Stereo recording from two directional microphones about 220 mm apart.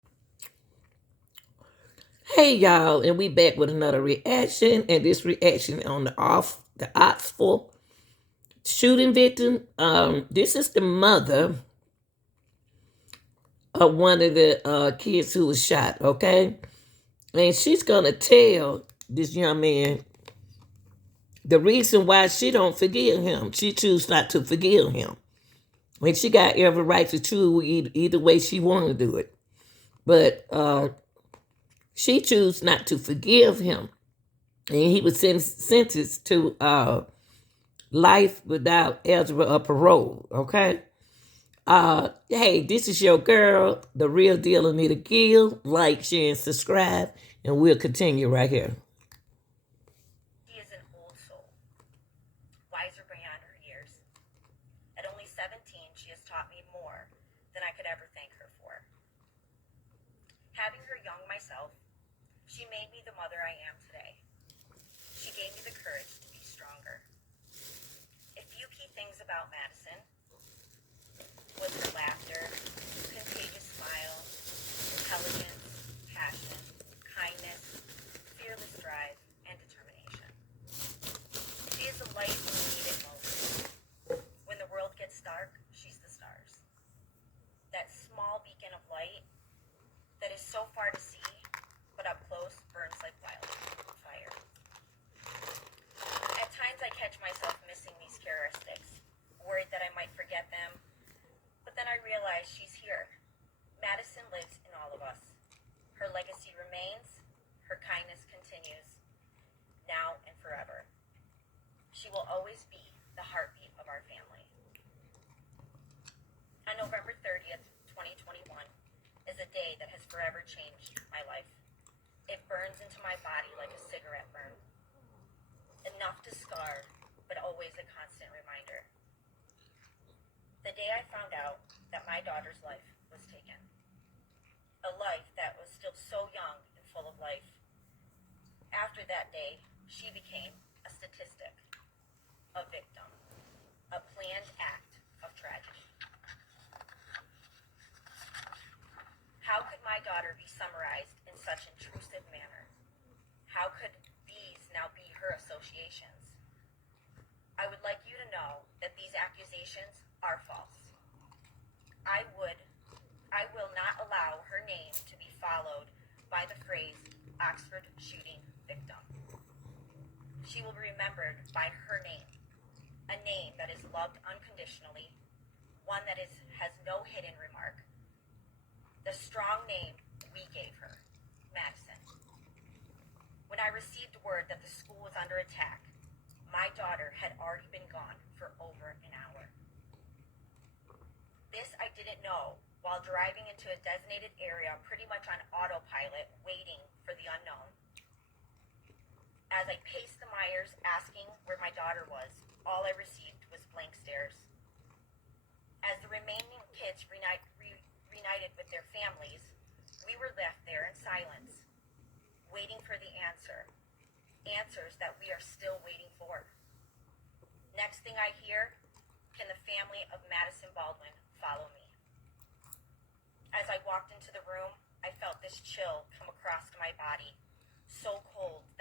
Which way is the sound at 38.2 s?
Centre (ahead or behind).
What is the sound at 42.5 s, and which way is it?
Speech, centre (ahead or behind).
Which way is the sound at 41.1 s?
Centre (ahead or behind).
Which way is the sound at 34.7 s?
20° right (ahead or behind).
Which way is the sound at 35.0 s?
Centre (ahead or behind).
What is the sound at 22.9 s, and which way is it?
Speech, centre (ahead or behind).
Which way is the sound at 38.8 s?
20° right (ahead or behind).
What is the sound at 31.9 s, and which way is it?
Speech, centre (ahead or behind).